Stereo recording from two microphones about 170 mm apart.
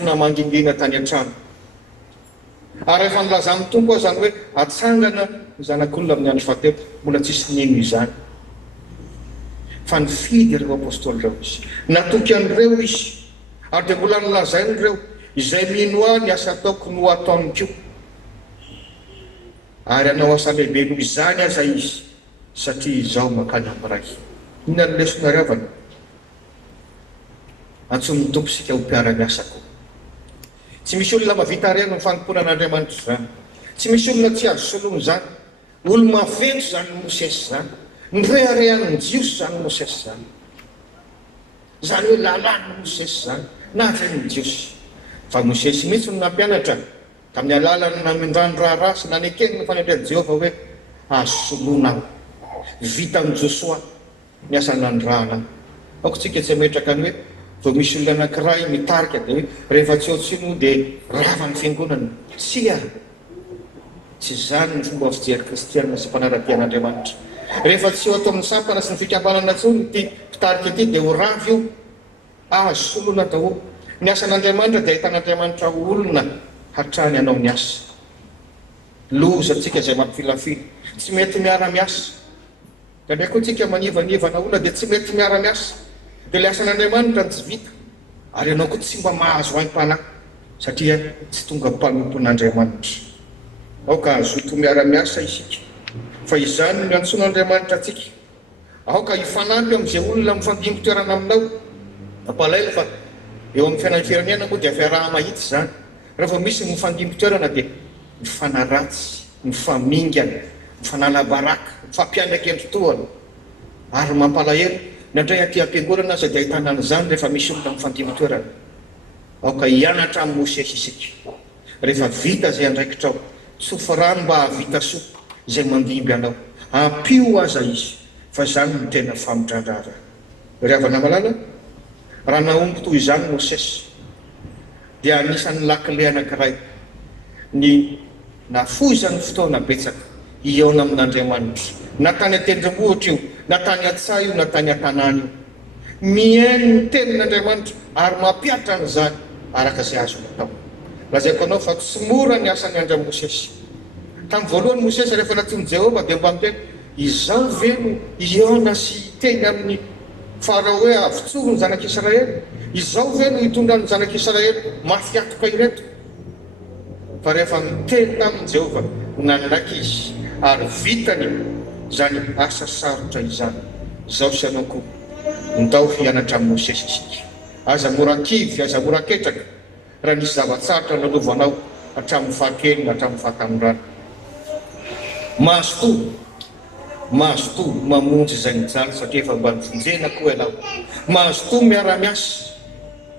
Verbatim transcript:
namangingina tany an-trano. Ary efa nilazany tompo zany hoe atsangana zanak'olona amin'ny andro fahatelo, mbola tsisy nino izany. Fa nifidy ireo apôstôly ireo izy, natoky an'ireo izy, ary dia mbola nilazainy ireo izay mino ahy ny asa ataoko no ataony koa. Ary anao asa lehibe noho izany aza izy, satria izao mankany amiray. Inona ny lesona riavana? Antsoin'ny tompo sika ho mpiara-miasa koa. Tsy misy olona mavita reno ny fanompoana an'Andriamanitra zany. Tsy misy olona tsy azo soloana zany. Olo maventy zany ny Mosesy zany. Ny reharehan'ny Jiosy zany ny Mosesy zany. Zany hoe lalàn'ny Mosesy zany, na ren'ny Jiosy. Fa Mosesy mihitsy no nampianatra tamin'ny alalany namindrany raharaha sy nanekeny ny fanendreny Jehovah hoe azo soloana aho. Vita amin'ny Josoa ny asa nandrahana. Aokontsika tsy metraka ny hoe vao misy olona anankiray mitarika dia hoe rehefa tsy ohatsino dia ravany fiangonana. Tsy a tsy zany ny fomba fijery kristianina sy mpanara-pian'Andriamanitra. Rehefa tsy eo atao amin'ny sampana sy ny fikambanana tsony ity mpitarika ity dia ho ravy io, azo soloana daholo. Ny asan'Andriamanitra dia ahitan'Andriamanitra olona hatrany anao ny asa. Loza antsika izay mampifilafily, tsy mety miara-miasa. Ka ndraiky koa tsika manivaniva olona dia tsy mety miara-miasa. Dia ilay asan'Andriamanitra tsy vita, ary ianao koa tsy mba mahazo aim-panahy satria tsy tonga mpanompon'Andriamanitra. Ao ka azoto miara-miasa isika, fa izany no antson'Andriamanitra atsika. Ao ka hifanampy amin'izay olona mifandimbo-toerana aminao. Mampalaelo fa eo amin'ny fiainan'ny firenena moa dia fiaraha mahitsy zany. Rehefa misy ny mifandimbo-toerana dia mifanaratsy, mifamingana, mifanala-baraka, mifampianakendro-toana. Ary mampalaelo nandray aty am-piangonana aza dia ahitana an'izany rehefa misy olona mifandimbo-toerana. Ao ka hianatra amin'ny Mosesy isika. Rehefa vita izay andraikitrao, tsofirano mba havita soa izay mandimby anao. Ampio aza izy, fa zany no tena famindrandrara. Ry havana malala, raha naomby toy izany Mosesy, dia anisan'ny lakile anankiray ny nafoizan'ny fotoana betsaka hiaona amin'Andriamanitra. Na tany an-tendrombohitra io, na tany an-tsaha io, na tany an-tanàna io. Mihaino ny tenin'Andriamanitra ary mampiatra an'izany araka izay azo atao. Lazaiko anao fa tsy mora ny asan'ny andra Mosesy. Tamin'ny voalohany Mosesy rehefa natony Jehovah dia mba miteny, izao ve no hiaona sy teny amin'ny Farao hoe avitsoro ny zanak'Israely? Izao ve no hitondra ny zanak'Israely mafy atoka ireto? Fa rehefa miteny tamin'ny Jehovah nanaiky izy ary vitany zany asa sarotra izany. Izao sy anao koa ndao hianatra amin'ny Mosesy isika. Aza mora kivy, aza mora ketraka raha nisy zava-tsarotra nalovanao hatramin'ny fahakeliny, hatramin'ny fahatanyorana. Mahazo mahazo to mamonjy izay mijaly satria efa mba nivinjena koa ianao. Mahazo to miara-miasa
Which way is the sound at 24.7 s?
30° right (ahead or behind).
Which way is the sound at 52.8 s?
35° right (ahead or behind).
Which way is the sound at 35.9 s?
35° right (ahead or behind).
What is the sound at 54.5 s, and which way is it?
A man's voice, 35° right (ahead or behind).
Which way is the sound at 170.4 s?
35° right (ahead or behind).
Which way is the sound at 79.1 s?
35° right (ahead or behind).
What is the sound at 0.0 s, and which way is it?
A man's voice, 35° right (ahead or behind).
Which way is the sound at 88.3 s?
35° right (ahead or behind).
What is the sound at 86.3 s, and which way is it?
A man's voice, 35° right (ahead or behind).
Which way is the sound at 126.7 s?
35° right (ahead or behind).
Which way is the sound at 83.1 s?
35° right (ahead or behind).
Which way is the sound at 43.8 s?
35° right (ahead or behind).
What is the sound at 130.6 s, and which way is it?
A man's voice, 35° right (ahead or behind).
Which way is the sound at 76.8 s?
30° right (ahead or behind).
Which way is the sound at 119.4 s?
35° right (ahead or behind).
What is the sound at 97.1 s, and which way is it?
A man's voice, 35° right (ahead or behind).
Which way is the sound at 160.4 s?
35° right (ahead or behind).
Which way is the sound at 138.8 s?
35° right (ahead or behind).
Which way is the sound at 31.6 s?
35° right (ahead or behind).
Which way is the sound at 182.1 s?
35° right (ahead or behind).